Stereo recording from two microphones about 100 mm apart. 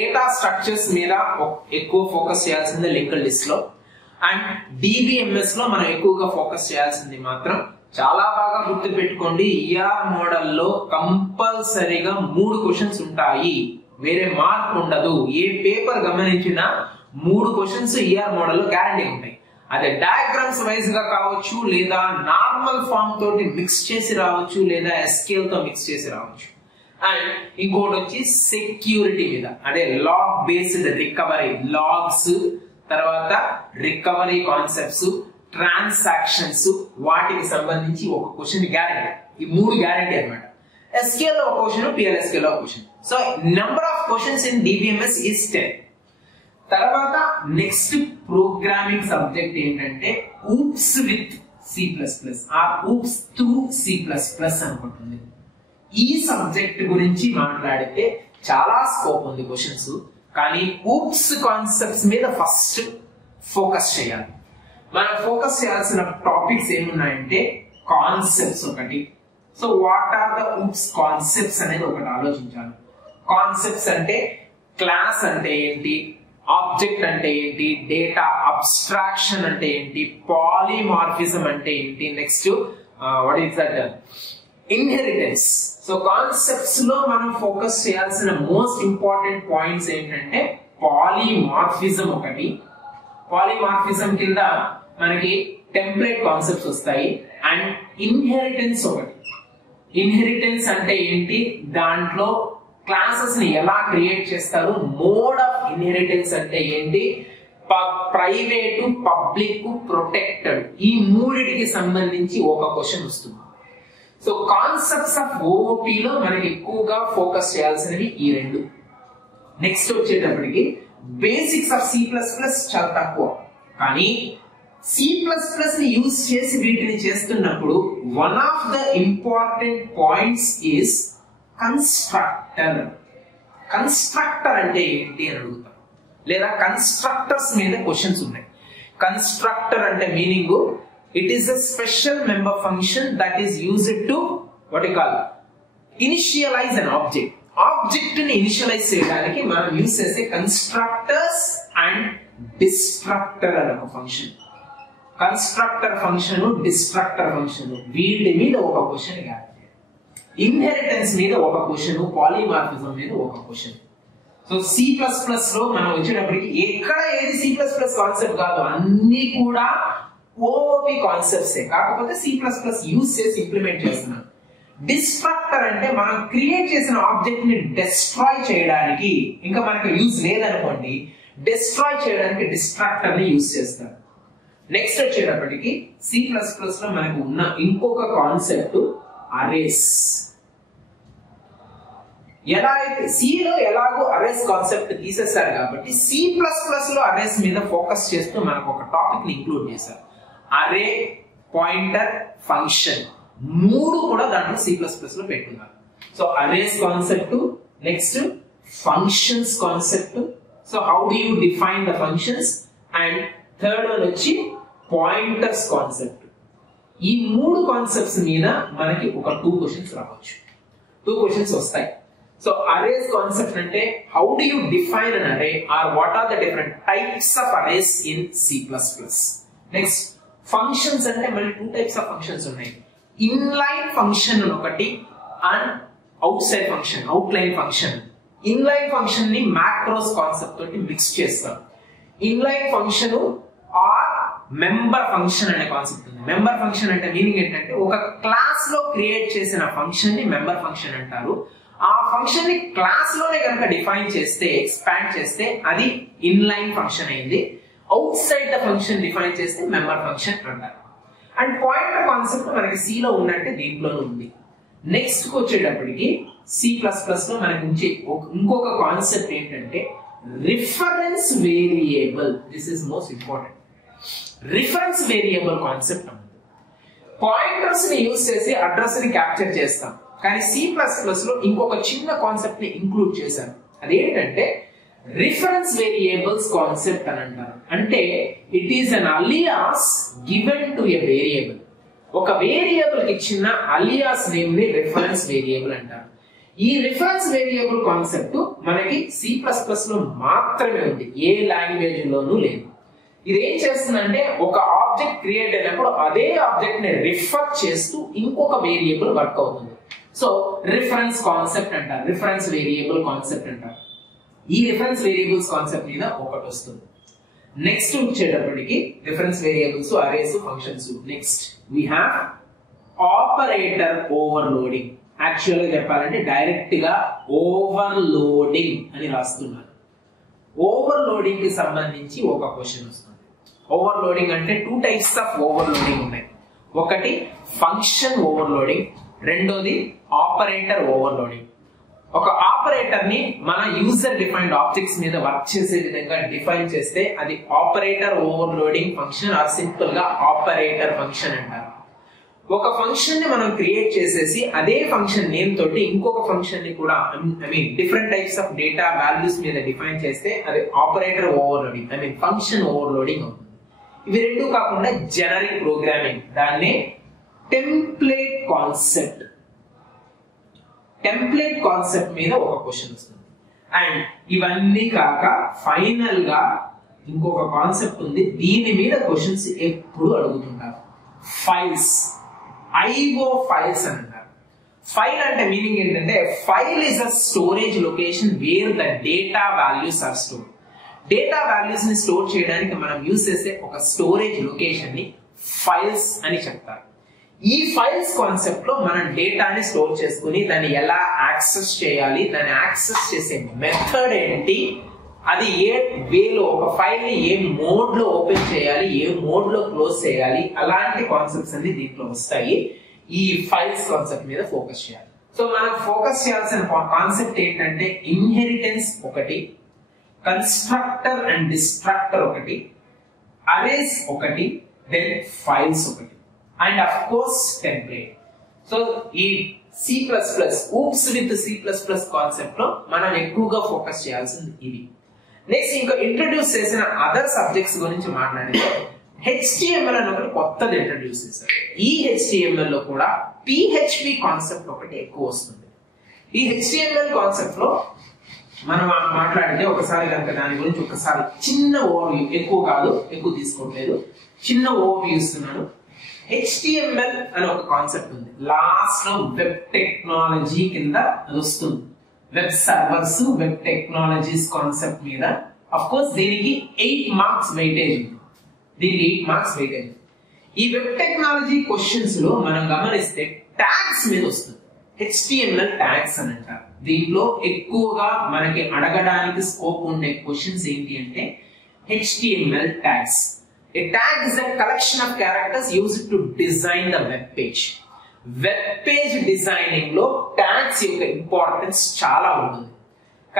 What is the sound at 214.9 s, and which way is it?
Speech, 5° left (ahead or behind).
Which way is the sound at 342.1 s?
10° left (ahead or behind).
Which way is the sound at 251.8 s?
15° left (ahead or behind).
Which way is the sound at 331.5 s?
Centre (ahead or behind).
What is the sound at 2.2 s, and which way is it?
A man's voice, 10° left (ahead or behind).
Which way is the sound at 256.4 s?
15° left (ahead or behind).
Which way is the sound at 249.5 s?
10° left (ahead or behind).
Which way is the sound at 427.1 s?
5° left (ahead or behind).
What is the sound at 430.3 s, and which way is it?
Speech, 5° left (ahead or behind).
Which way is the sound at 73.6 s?
Centre (ahead or behind).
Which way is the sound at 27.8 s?
10° left (ahead or behind).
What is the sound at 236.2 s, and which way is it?
A man's voice, 15° left (ahead or behind).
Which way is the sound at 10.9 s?
10° left (ahead or behind).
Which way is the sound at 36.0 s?
10° left (ahead or behind).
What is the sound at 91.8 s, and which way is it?
A man's voice, centre (ahead or behind).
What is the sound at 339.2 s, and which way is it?
A man's voice, 15° left (ahead or behind).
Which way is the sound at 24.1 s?
10° left (ahead or behind).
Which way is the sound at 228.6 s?
10° left (ahead or behind).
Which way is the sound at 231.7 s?
15° left (ahead or behind).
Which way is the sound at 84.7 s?
15° left (ahead or behind).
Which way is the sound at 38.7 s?
15° left (ahead or behind).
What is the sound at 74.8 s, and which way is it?
A man's voice, 15° left (ahead or behind).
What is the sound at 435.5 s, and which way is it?
Speech, 5° left (ahead or behind).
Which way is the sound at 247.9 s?
15° left (ahead or behind).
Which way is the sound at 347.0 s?
5° left (ahead or behind).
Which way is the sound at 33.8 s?
15° left (ahead or behind).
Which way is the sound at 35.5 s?
10° left (ahead or behind).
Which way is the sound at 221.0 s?
10° left (ahead or behind).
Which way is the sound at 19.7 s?
10° left (ahead or behind).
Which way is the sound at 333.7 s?
10° left (ahead or behind).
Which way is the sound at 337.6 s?
15° left (ahead or behind).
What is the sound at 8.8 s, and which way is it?
A man's voice, 10° left (ahead or behind).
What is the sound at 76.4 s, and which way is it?
A man's voice, 10° left (ahead or behind).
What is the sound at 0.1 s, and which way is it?
A man's voice, 15° left (ahead or behind).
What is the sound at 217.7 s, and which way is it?
Speech, centre (ahead or behind).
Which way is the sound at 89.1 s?
5° left (ahead or behind).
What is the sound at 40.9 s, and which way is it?
Speech, 15° left (ahead or behind).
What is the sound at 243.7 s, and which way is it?
A woman's voice, 10° left (ahead or behind).